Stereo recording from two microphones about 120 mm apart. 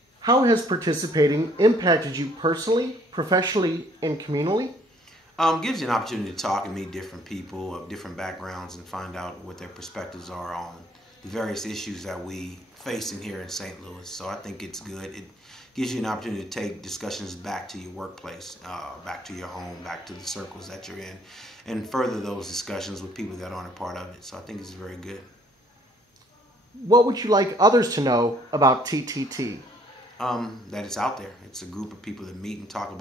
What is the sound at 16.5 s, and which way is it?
Speech, 5° left (ahead or behind).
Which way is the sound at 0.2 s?
35° right (ahead or behind).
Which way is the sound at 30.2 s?
5° left (ahead or behind).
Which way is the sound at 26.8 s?
35° right (ahead or behind).